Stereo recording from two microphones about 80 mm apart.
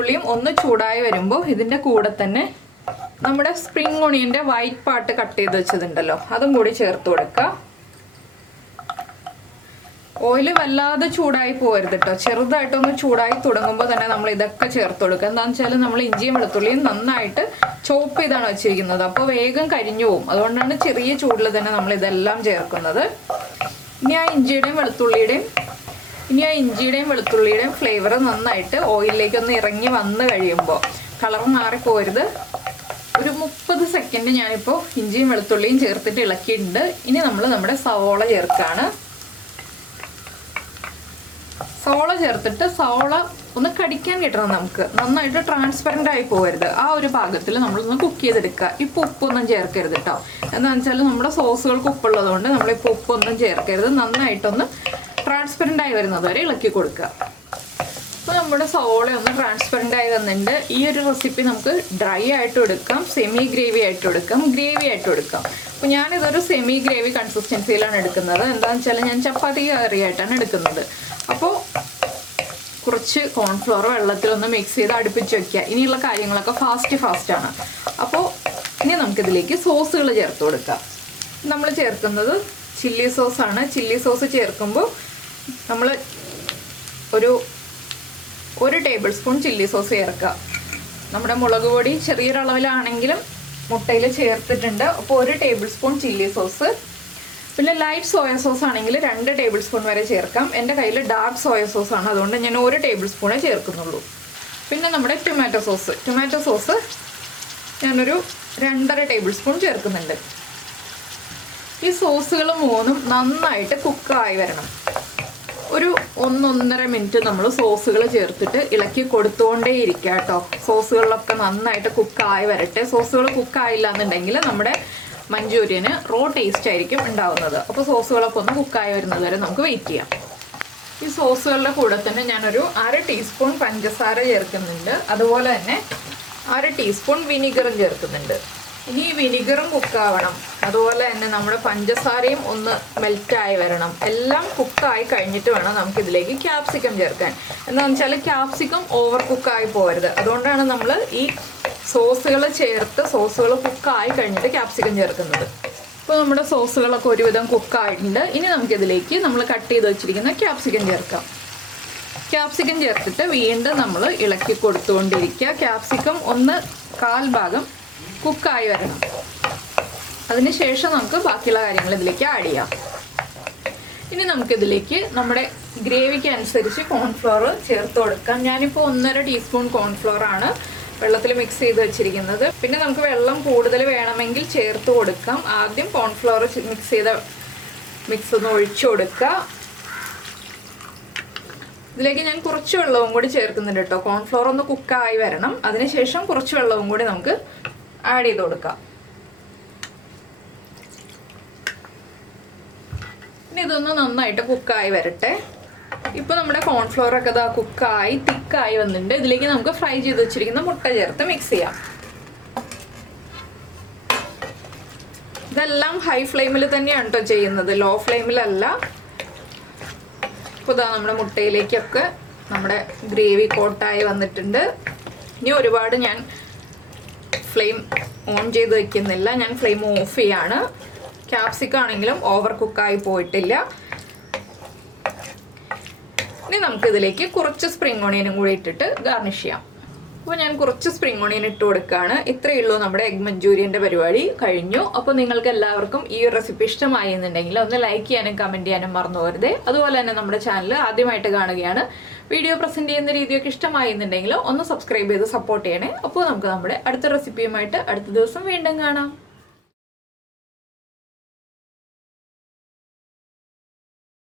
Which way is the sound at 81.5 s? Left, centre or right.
Left.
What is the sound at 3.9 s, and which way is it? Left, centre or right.
A woman's voice, left.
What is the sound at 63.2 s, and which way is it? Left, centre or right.
Speech, left.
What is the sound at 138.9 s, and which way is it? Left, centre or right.
A woman's voice, left.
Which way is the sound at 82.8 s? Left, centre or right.
Left.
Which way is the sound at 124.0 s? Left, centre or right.
Left.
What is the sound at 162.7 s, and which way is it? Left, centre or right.
Stir, left.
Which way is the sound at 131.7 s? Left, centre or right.
Left.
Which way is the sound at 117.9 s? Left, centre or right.
Left.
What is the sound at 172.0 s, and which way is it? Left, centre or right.
Stir, left.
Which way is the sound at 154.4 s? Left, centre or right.
Left.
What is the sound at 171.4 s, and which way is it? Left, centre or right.
Sizzle, left.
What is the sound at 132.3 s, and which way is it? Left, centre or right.
Speech, left.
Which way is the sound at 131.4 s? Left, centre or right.
Left.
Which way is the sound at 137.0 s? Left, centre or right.
Left.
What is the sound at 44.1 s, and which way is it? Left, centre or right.
Speech, left.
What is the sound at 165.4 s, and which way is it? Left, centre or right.
Stir, left.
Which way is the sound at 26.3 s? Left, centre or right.
Left.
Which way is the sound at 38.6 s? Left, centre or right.
Left.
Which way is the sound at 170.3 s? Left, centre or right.
Left.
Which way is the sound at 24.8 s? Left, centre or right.
Left.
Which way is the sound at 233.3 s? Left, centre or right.
Left.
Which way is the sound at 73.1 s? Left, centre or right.
Left.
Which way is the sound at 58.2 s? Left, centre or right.
Left.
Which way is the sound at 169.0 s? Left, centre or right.
Centre.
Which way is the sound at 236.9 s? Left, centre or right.
Left.